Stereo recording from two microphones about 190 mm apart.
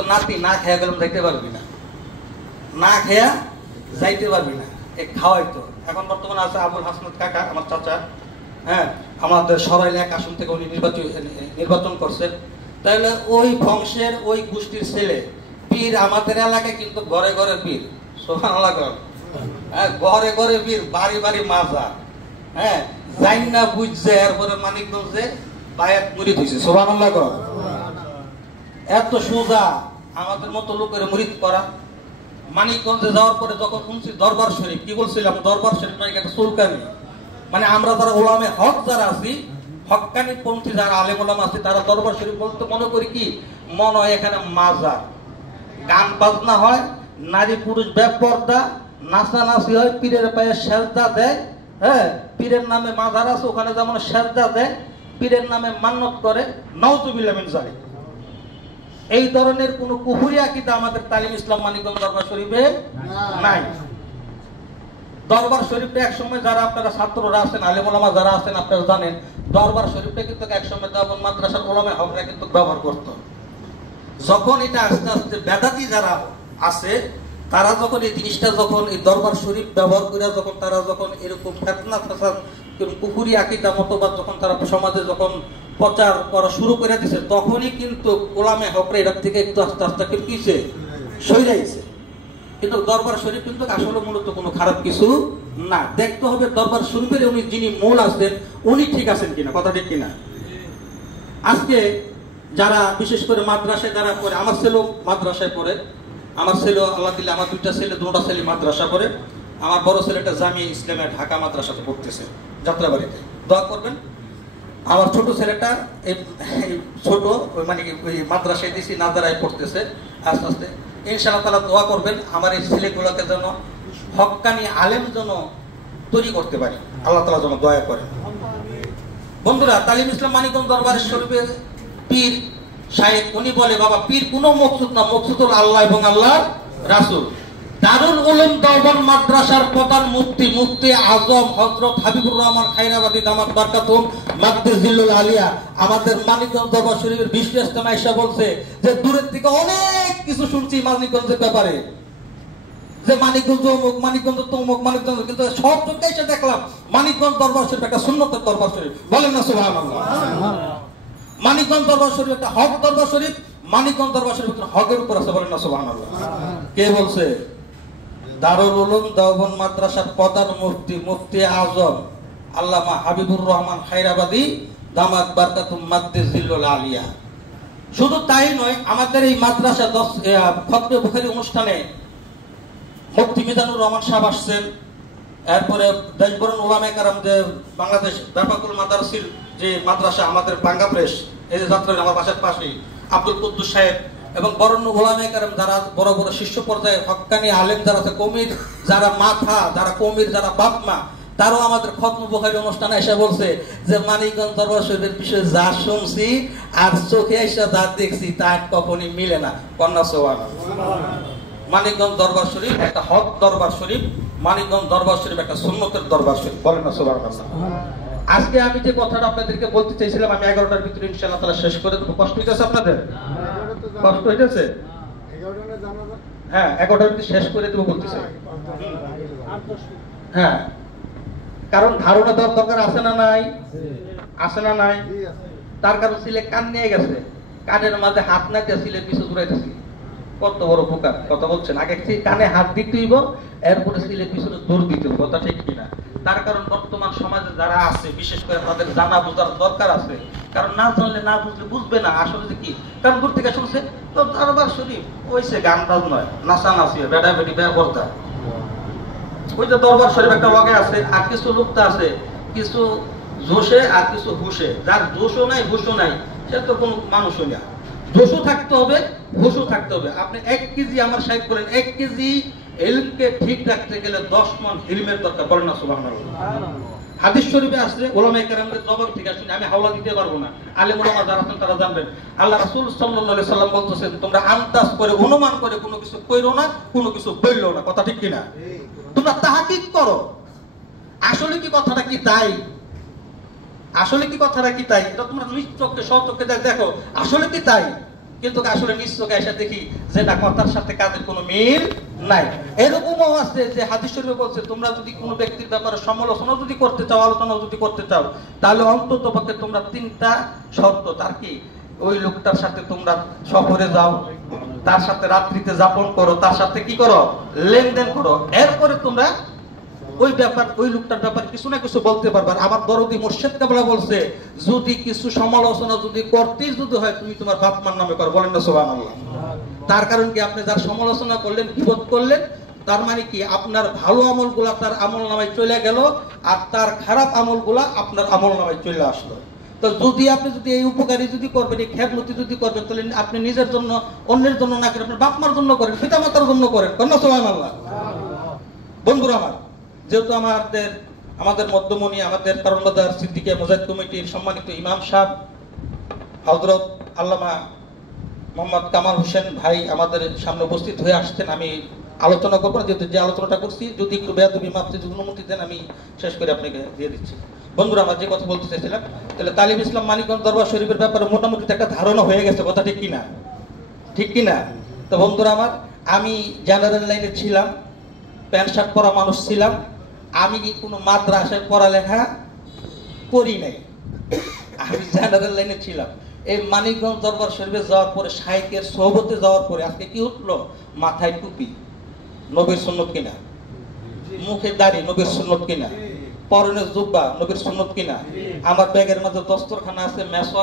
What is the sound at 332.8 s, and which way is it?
A man's voice, 60° left (ahead or behind).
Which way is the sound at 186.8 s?
50° left (ahead or behind).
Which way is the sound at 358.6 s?
45° left (ahead or behind).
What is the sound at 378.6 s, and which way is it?
A man's voice, 50° left (ahead or behind).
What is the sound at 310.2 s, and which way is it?
A man's voice, 90° left.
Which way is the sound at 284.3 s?
70° left (ahead or behind).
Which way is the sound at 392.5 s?
45° left (ahead or behind).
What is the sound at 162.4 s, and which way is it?
A man's voice, 45° left (ahead or behind).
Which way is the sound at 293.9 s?
65° left (ahead or behind).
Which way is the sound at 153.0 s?
50° left (ahead or behind).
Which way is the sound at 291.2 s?
80° left.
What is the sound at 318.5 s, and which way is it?
A man's voice, 90° left.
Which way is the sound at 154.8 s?
45° left (ahead or behind).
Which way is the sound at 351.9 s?
50° left (ahead or behind).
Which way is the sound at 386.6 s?
50° left (ahead or behind).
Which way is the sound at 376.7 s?
30° left (ahead or behind).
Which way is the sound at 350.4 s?
55° left (ahead or behind).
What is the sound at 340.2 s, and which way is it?
A man's voice, 55° left (ahead or behind).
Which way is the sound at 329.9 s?
65° left (ahead or behind).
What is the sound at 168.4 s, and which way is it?
A man's voice, 45° left (ahead or behind).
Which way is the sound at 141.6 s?
60° left (ahead or behind).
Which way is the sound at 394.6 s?
45° left (ahead or behind).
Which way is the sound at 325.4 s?
80° left.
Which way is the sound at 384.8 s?
45° left (ahead or behind).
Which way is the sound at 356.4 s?
40° left (ahead or behind).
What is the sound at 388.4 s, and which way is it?
A man's voice, 45° left (ahead or behind).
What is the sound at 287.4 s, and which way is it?
A woman's voice, 90° left.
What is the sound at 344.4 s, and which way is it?
A man's voice, 60° left (ahead or behind).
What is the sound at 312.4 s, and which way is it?
A man's voice, 90° left.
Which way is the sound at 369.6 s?
50° left (ahead or behind).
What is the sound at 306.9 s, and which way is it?
A man's voice, 90° left.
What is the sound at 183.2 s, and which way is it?
A man's voice, 45° left (ahead or behind).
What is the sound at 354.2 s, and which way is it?
A man's voice, 40° left (ahead or behind).